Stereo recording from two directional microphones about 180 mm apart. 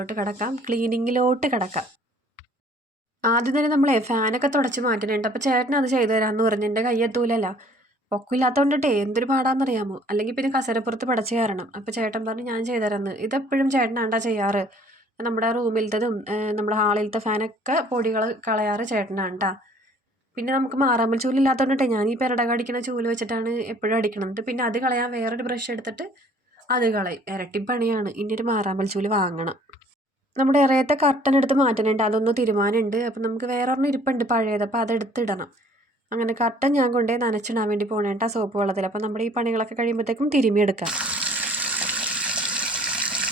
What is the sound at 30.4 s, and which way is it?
Speech, 40° right (ahead or behind).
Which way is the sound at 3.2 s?
45° right (ahead or behind).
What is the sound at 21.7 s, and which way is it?
Speech, 50° right (ahead or behind).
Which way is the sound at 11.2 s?
35° right (ahead or behind).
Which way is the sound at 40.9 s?
5° right (ahead or behind).